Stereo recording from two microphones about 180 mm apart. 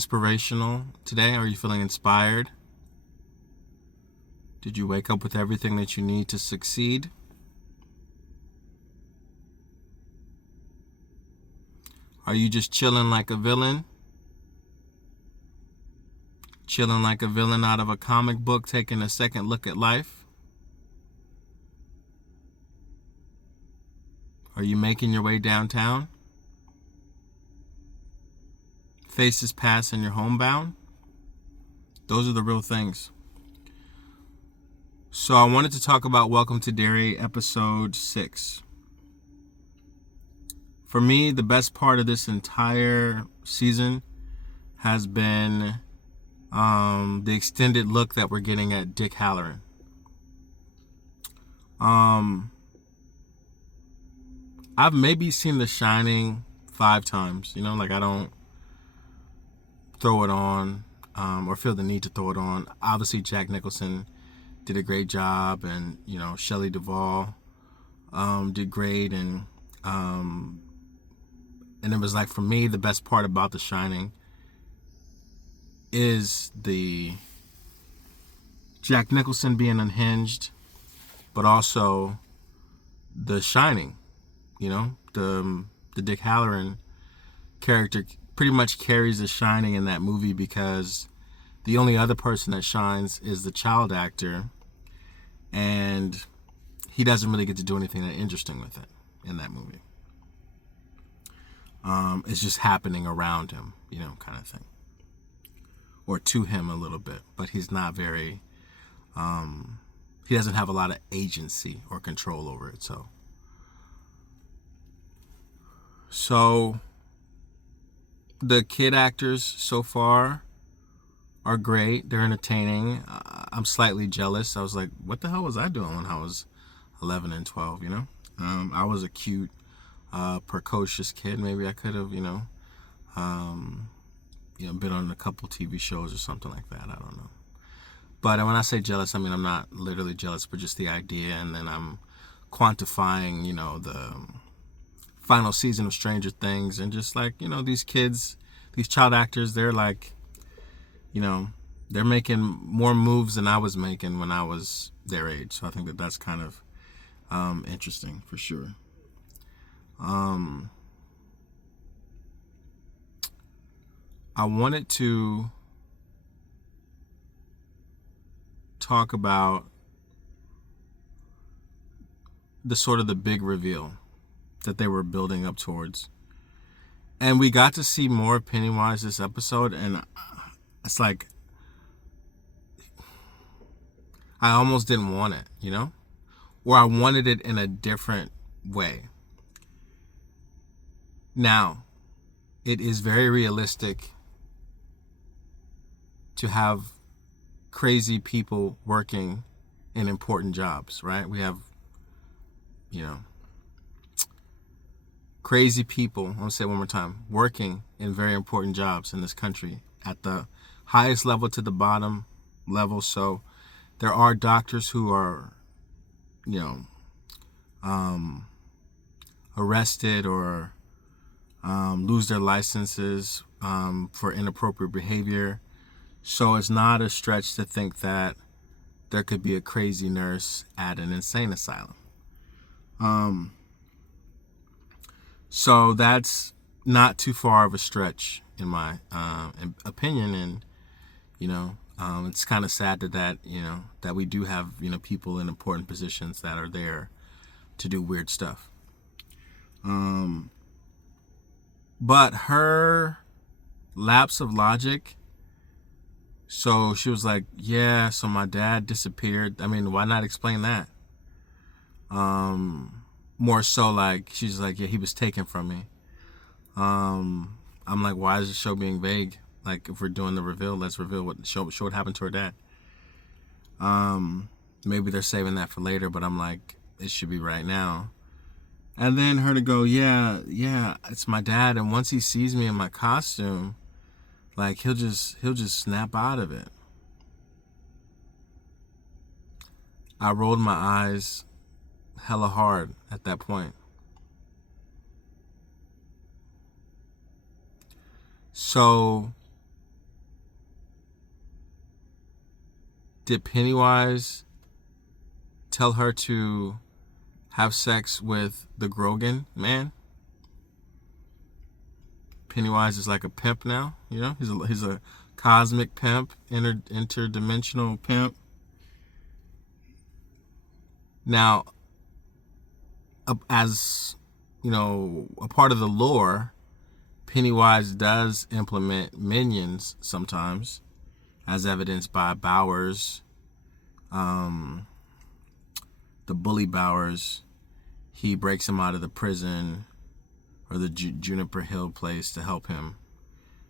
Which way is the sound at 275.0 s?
30° left (ahead or behind).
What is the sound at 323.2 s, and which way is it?
Speech, 30° left (ahead or behind).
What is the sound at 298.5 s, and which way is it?
Speech, 30° left (ahead or behind).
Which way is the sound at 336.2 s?
35° left (ahead or behind).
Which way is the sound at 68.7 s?
30° left (ahead or behind).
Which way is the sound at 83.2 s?
30° left (ahead or behind).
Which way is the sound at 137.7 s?
30° left (ahead or behind).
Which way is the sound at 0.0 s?
30° left (ahead or behind).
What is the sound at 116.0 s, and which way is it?
Speech, 35° left (ahead or behind).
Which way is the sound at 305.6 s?
30° left (ahead or behind).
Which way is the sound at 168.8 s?
30° left (ahead or behind).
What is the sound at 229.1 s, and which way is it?
Speech, 30° left (ahead or behind).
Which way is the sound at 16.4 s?
30° left (ahead or behind).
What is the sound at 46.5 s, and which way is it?
Speech, 30° left (ahead or behind).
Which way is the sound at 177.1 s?
30° left (ahead or behind).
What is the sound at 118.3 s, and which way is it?
Speech, 30° left (ahead or behind).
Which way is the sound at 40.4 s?
35° left (ahead or behind).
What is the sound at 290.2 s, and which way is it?
Speech, 30° left (ahead or behind).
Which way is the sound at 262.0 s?
30° left (ahead or behind).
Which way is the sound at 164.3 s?
30° left (ahead or behind).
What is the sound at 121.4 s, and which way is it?
Speech, 30° left (ahead or behind).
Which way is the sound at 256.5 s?
30° left (ahead or behind).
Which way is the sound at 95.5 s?
30° left (ahead or behind).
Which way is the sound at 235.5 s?
35° left (ahead or behind).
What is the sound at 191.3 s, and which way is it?
Speech, 30° left (ahead or behind).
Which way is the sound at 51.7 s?
30° left (ahead or behind).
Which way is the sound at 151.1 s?
30° left (ahead or behind).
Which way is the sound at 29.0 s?
30° left (ahead or behind).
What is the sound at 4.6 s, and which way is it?
Speech, 30° left (ahead or behind).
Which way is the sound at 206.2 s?
25° left (ahead or behind).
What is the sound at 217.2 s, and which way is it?
Chewing, 30° left (ahead or behind).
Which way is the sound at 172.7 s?
30° left (ahead or behind).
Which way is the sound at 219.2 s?
30° left (ahead or behind).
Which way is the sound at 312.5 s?
30° left (ahead or behind).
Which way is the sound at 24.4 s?
30° left (ahead or behind).